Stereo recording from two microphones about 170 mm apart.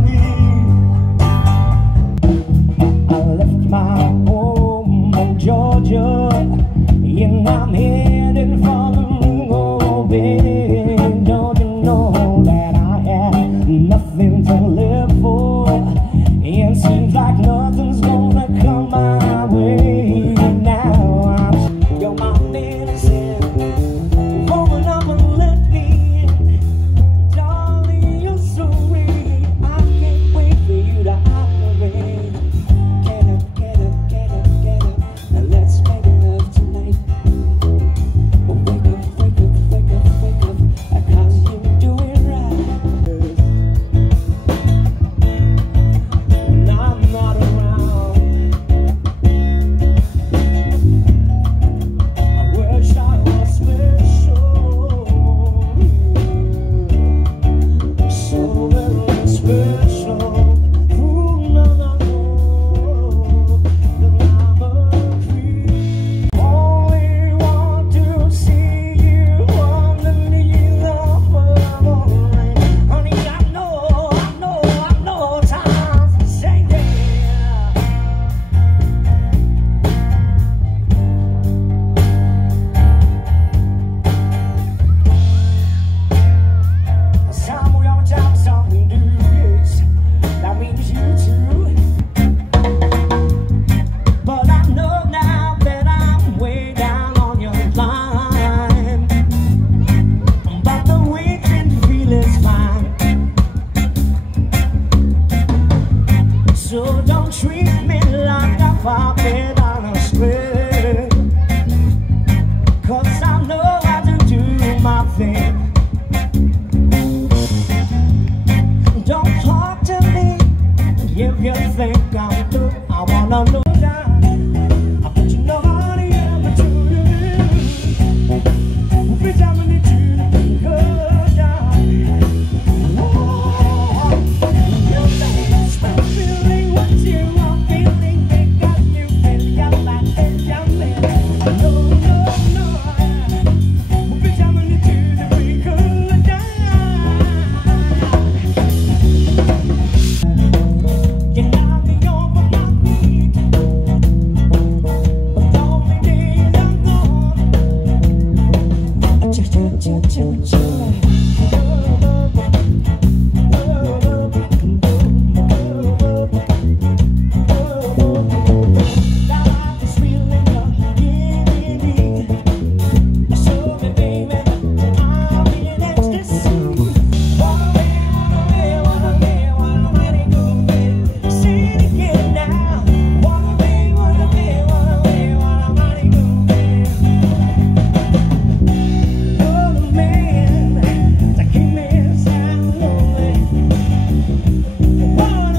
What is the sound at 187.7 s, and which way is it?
Music, 40° left (ahead or behind).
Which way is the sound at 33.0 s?
40° left (ahead or behind).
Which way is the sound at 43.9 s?
40° left (ahead or behind).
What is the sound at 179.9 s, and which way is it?
Music, 40° left (ahead or behind).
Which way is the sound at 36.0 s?
40° left (ahead or behind).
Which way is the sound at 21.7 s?
35° left (ahead or behind).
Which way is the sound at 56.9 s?
40° left (ahead or behind).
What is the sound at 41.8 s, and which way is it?
Music, 40° left (ahead or behind).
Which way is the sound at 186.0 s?
40° left (ahead or behind).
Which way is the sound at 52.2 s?
45° left (ahead or behind).